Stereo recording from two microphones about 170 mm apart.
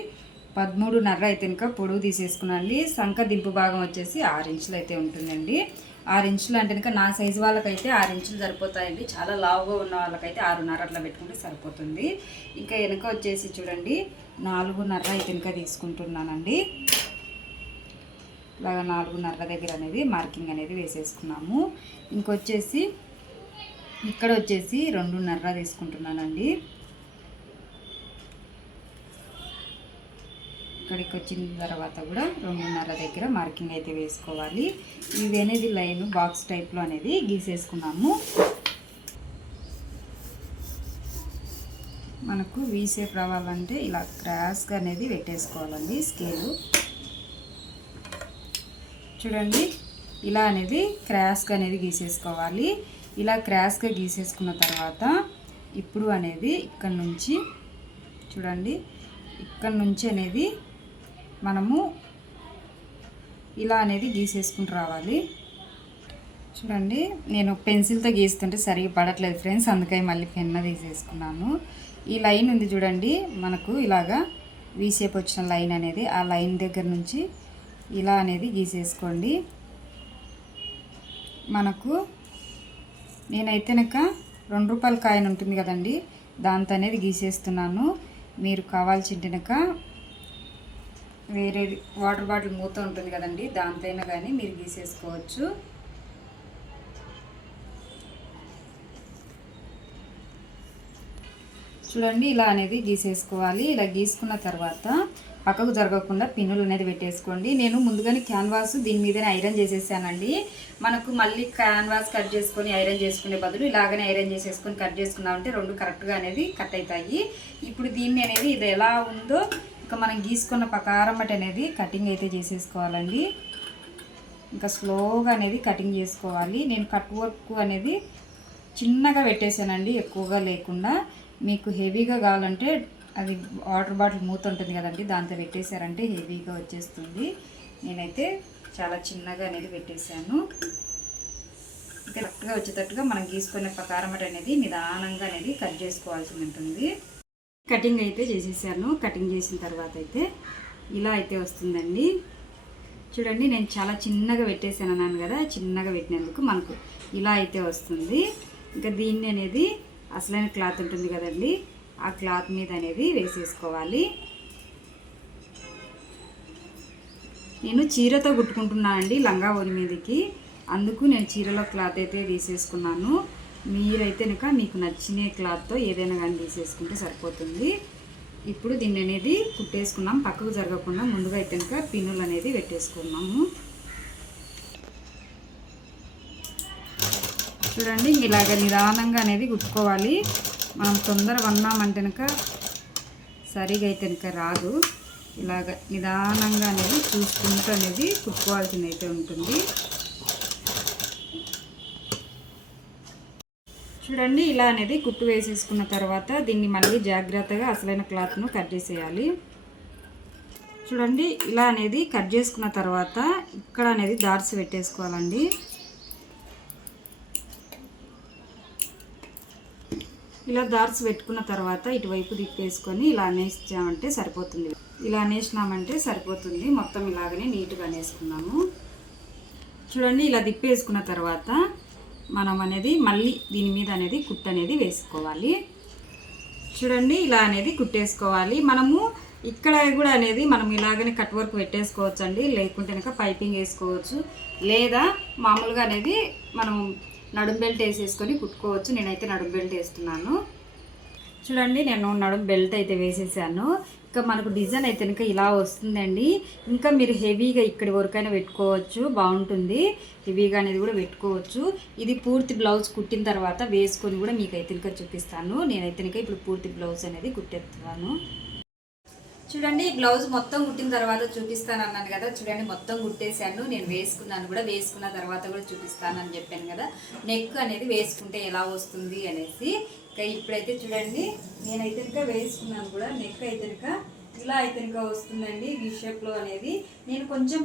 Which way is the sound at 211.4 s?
15° left (ahead or behind).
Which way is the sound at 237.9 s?
25° left (ahead or behind).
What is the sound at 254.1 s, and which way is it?
A woman's voice, 15° right (ahead or behind).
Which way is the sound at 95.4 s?
Centre (ahead or behind).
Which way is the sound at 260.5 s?
5° right (ahead or behind).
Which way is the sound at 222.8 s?
20° left (ahead or behind).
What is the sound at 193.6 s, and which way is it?
Speech, 5° left (ahead or behind).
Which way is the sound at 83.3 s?
15° left (ahead or behind).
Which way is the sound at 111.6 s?
Centre (ahead or behind).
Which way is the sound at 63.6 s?
20° left (ahead or behind).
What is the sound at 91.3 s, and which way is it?
A woman's voice, 10° left (ahead or behind).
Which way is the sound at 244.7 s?
5° left (ahead or behind).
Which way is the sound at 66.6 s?
10° left (ahead or behind).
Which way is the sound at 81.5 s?
15° left (ahead or behind).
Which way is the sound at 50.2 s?
20° left (ahead or behind).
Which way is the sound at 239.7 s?
30° left (ahead or behind).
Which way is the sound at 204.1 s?
50° left (ahead or behind).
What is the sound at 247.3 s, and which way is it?
A woman's voice, 5° left (ahead or behind).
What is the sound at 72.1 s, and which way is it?
Speech, 15° left (ahead or behind).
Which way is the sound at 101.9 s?
30° left (ahead or behind).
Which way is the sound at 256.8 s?
10° right (ahead or behind).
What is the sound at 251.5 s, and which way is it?
A woman's voice, 15° right (ahead or behind).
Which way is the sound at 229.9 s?
30° left (ahead or behind).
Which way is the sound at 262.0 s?
Centre (ahead or behind).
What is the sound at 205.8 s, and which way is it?
Speech, 45° left (ahead or behind).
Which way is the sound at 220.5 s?
25° left (ahead or behind).